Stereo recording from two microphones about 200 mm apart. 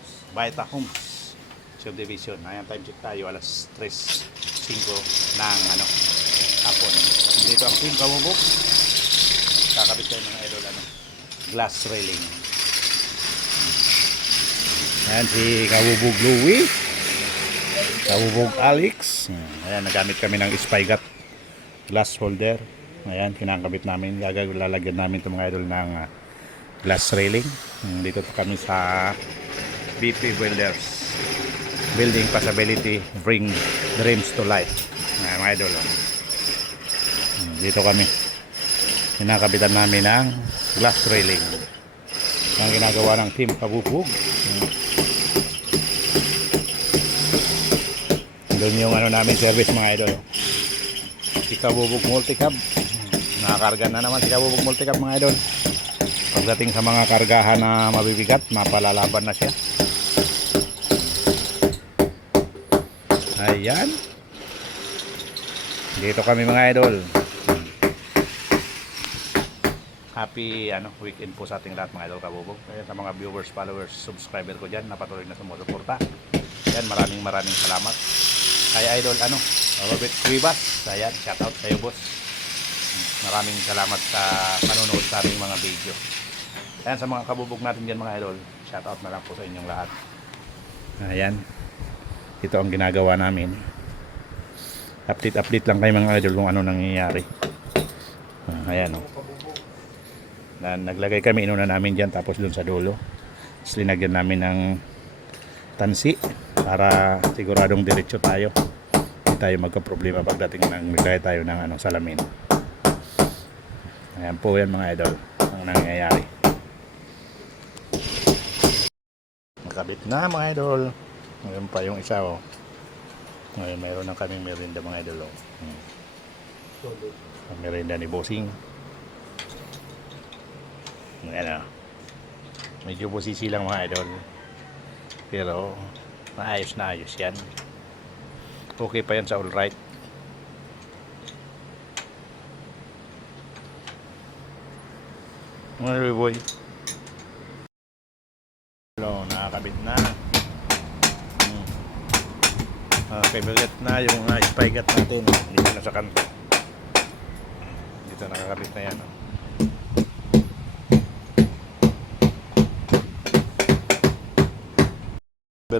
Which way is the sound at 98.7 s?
35° right (ahead or behind).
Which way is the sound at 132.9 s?
25° right (ahead or behind).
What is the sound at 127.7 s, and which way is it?
Speech, 40° right (ahead or behind).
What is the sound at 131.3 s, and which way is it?
Speech, 40° right (ahead or behind).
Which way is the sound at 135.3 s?
30° right (ahead or behind).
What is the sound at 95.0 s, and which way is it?
Speech, 40° right (ahead or behind).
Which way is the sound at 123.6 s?
20° right (ahead or behind).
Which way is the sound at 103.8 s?
60° right (ahead or behind).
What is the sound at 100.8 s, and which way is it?
Speech, 50° right (ahead or behind).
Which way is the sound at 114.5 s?
65° right (ahead or behind).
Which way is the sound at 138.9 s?
30° right (ahead or behind).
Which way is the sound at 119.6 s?
20° right (ahead or behind).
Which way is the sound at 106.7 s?
55° right (ahead or behind).